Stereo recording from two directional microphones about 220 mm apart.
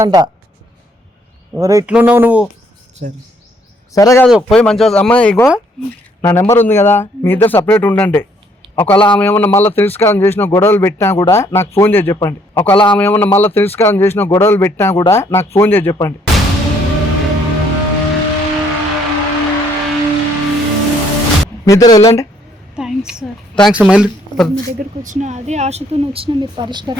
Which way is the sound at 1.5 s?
15° right (ahead or behind).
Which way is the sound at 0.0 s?
15° right (ahead or behind).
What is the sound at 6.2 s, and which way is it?
Speech, 10° left (ahead or behind).